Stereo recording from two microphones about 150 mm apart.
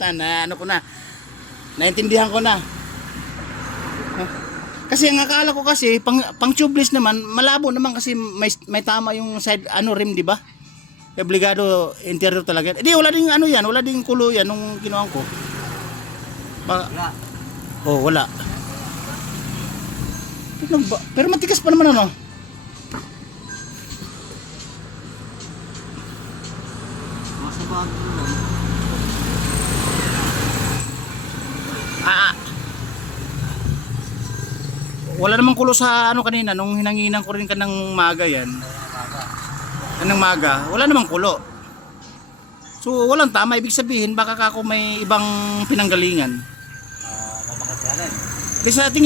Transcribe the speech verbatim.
na ano ko na, naintindihan ko na. Kasi ang akala ko kasi pang pang tubeless naman malabo naman kasi may may tama yung side ano rim, di ba? Obligado interior talaga. Hindi wala ding ano yan, wala ding kulo yan nung kinuha ko. Ba wala. Oh, wala. Pero matigas pa naman ano. Masabag naman. Ah. Wala namang kulo sa ano kanina nung hinanginan ko rin kanang maga yan. Kanang maga, wala namang kulo. So walang tama, ibig sabihin baka ako may ibang pinanggalingan. Ah, uh, kasi sa tingin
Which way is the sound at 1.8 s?
45° left (ahead or behind).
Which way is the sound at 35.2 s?
40° left (ahead or behind).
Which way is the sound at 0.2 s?
35° left (ahead or behind).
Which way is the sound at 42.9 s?
35° left (ahead or behind).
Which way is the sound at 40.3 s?
35° left (ahead or behind).